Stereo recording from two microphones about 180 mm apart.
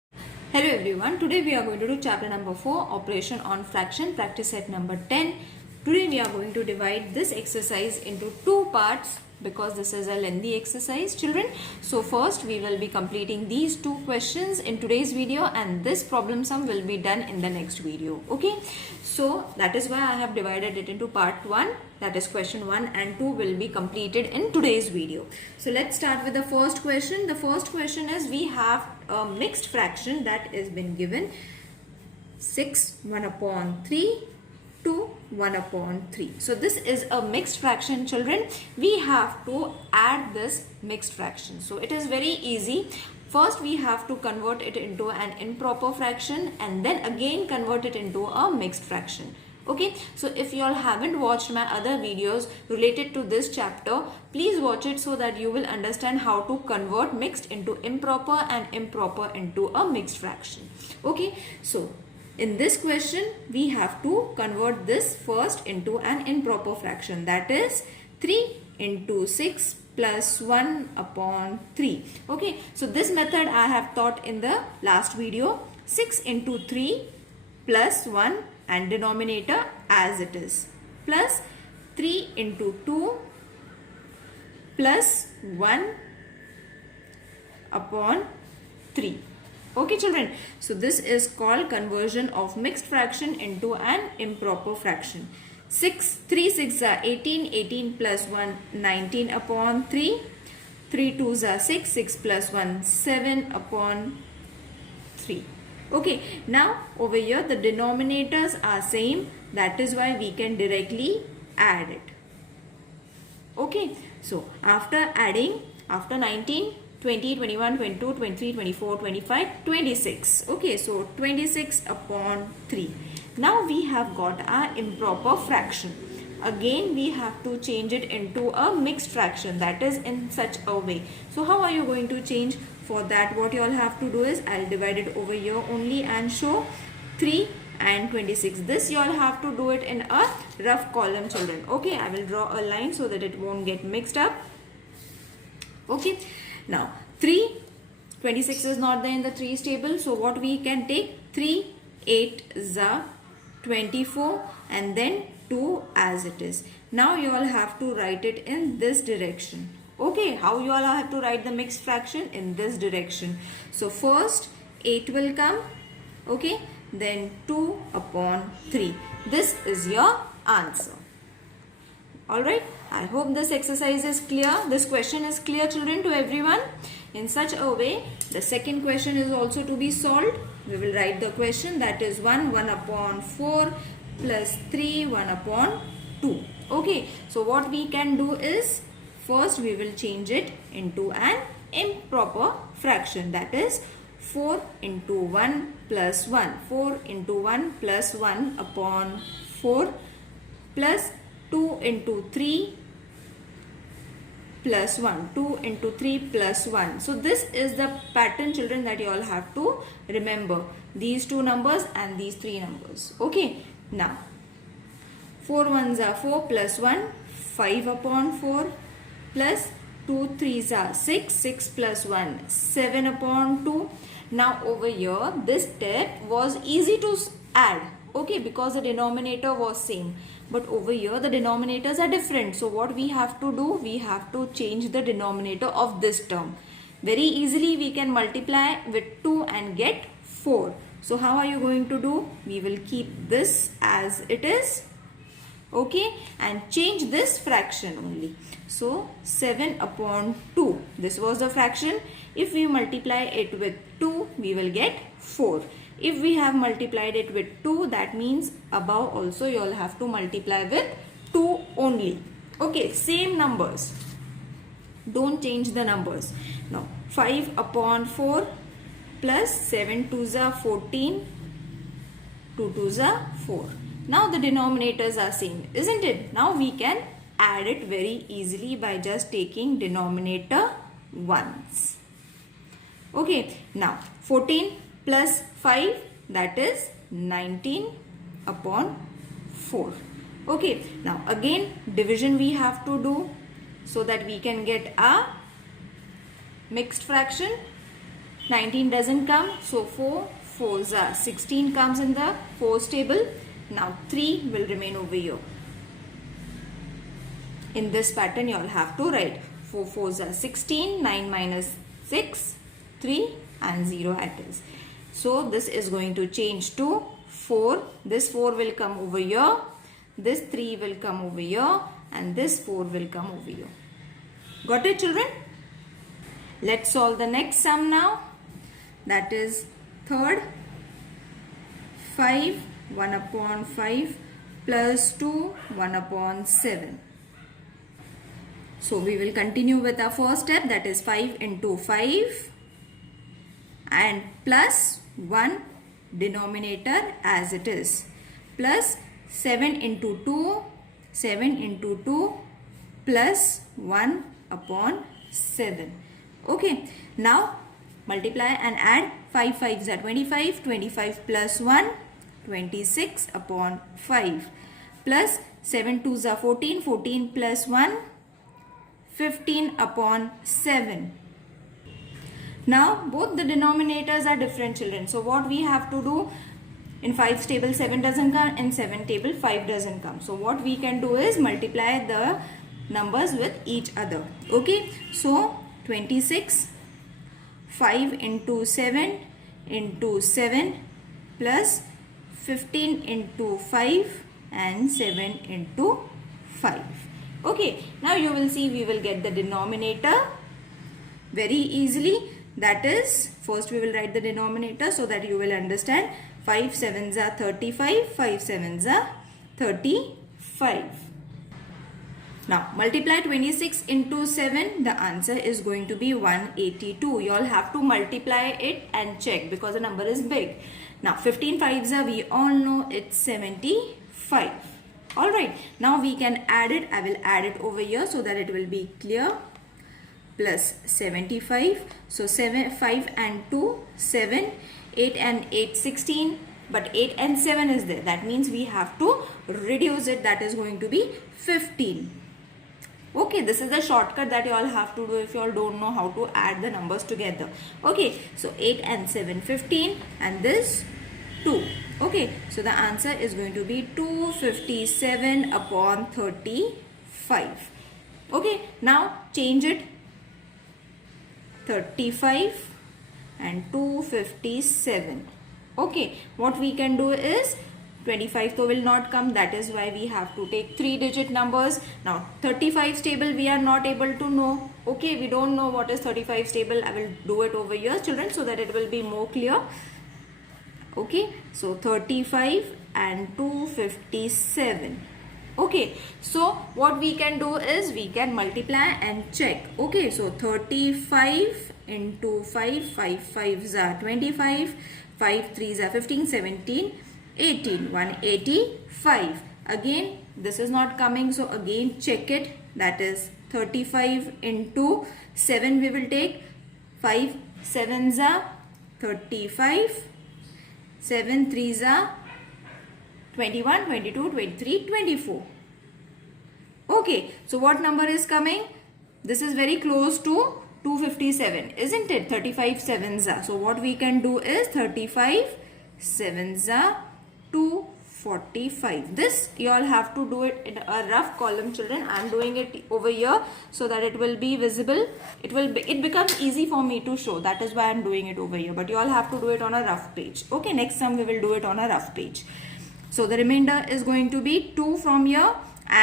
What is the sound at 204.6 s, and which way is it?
A woman's voice, 40° right (ahead or behind).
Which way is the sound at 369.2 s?
50° right (ahead or behind).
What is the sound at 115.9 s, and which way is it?
A woman's voice, 35° right (ahead or behind).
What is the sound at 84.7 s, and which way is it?
A woman's voice, 40° right (ahead or behind).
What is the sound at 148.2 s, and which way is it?
A woman's voice, 40° right (ahead or behind).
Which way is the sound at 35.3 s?
60° right (ahead or behind).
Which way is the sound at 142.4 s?
35° right (ahead or behind).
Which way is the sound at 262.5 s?
35° right (ahead or behind).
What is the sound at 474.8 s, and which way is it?
A woman's voice, 35° right (ahead or behind).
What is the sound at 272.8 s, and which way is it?
A woman's voice, 35° right (ahead or behind).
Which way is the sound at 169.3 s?
35° right (ahead or behind).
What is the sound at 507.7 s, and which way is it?
A woman's voice, 40° right (ahead or behind).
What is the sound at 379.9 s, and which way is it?
A woman's voice, 35° right (ahead or behind).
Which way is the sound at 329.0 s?
50° right (ahead or behind).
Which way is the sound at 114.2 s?
50° right (ahead or behind).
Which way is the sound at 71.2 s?
45° right (ahead or behind).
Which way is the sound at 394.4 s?
45° right (ahead or behind).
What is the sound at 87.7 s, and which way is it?
A woman's voice, 40° right (ahead or behind).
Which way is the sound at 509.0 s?
60° right (ahead or behind).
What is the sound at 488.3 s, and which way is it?
A woman's voice, 30° right (ahead or behind).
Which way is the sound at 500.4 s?
40° right (ahead or behind).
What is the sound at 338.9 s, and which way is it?
A woman's voice, 50° right (ahead or behind).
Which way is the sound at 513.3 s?
40° right (ahead or behind).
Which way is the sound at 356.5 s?
55° right (ahead or behind).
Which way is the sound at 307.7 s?
35° right (ahead or behind).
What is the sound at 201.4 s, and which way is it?
A woman's voice, 40° right (ahead or behind).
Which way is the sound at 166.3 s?
45° right (ahead or behind).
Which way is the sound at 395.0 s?
50° right (ahead or behind).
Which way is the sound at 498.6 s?
50° right (ahead or behind).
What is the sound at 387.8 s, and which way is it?
A woman's voice, 45° right (ahead or behind).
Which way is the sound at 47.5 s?
35° right (ahead or behind).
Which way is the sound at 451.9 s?
55° right (ahead or behind).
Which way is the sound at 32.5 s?
60° right (ahead or behind).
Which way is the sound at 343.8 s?
55° right (ahead or behind).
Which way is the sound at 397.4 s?
30° right (ahead or behind).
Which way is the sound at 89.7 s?
35° right (ahead or behind).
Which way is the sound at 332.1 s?
55° right (ahead or behind).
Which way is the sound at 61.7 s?
50° right (ahead or behind).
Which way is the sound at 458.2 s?
35° right (ahead or behind).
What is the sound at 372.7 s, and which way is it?
A woman's voice, 45° right (ahead or behind).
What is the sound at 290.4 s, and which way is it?
A woman's voice, 40° right (ahead or behind).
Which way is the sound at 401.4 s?
50° right (ahead or behind).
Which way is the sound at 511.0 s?
55° right (ahead or behind).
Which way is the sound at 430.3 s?
55° right (ahead or behind).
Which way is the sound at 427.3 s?
45° right (ahead or behind).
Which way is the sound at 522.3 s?
40° right (ahead or behind).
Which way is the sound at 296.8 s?
30° right (ahead or behind).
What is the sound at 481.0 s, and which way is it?
A woman's voice, 40° right (ahead or behind).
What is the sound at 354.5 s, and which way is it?
A woman's voice, 50° right (ahead or behind).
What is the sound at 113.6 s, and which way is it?
A woman's voice, 35° right (ahead or behind).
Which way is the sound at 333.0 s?
55° right (ahead or behind).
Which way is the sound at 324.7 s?
40° right (ahead or behind).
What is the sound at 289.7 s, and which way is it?
Speech, 25° right (ahead or behind).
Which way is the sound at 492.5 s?
60° right (ahead or behind).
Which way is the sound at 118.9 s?
35° right (ahead or behind).